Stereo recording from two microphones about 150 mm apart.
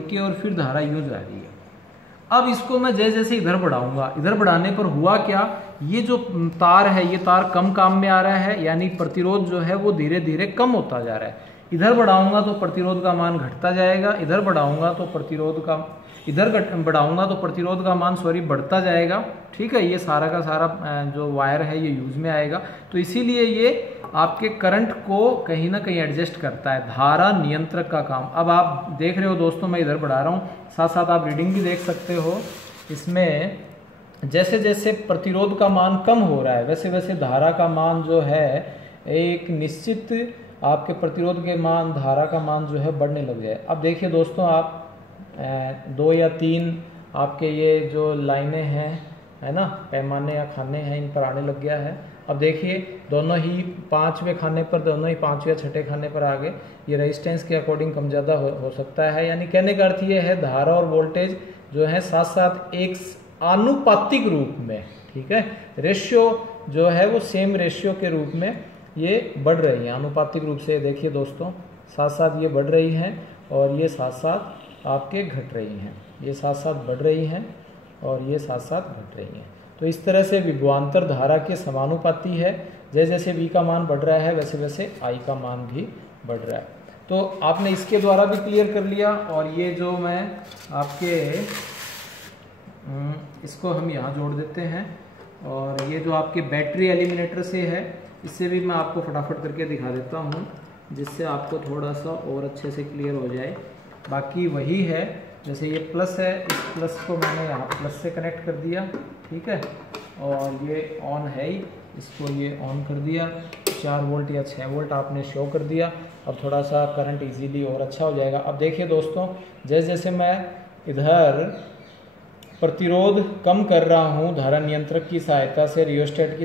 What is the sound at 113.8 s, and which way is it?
Speech, 40° left (ahead or behind).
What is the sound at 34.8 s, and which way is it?
A man's voice, 35° left (ahead or behind).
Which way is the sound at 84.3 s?
55° left (ahead or behind).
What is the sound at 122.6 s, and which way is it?
A man's voice, 50° left (ahead or behind).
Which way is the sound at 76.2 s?
55° left (ahead or behind).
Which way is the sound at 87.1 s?
70° left (ahead or behind).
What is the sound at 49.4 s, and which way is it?
A man's voice, 55° left (ahead or behind).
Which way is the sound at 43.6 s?
50° left (ahead or behind).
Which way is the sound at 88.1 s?
45° left (ahead or behind).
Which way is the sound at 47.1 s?
35° left (ahead or behind).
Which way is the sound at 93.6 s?
25° left (ahead or behind).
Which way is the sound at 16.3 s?
25° left (ahead or behind).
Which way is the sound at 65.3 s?
60° left (ahead or behind).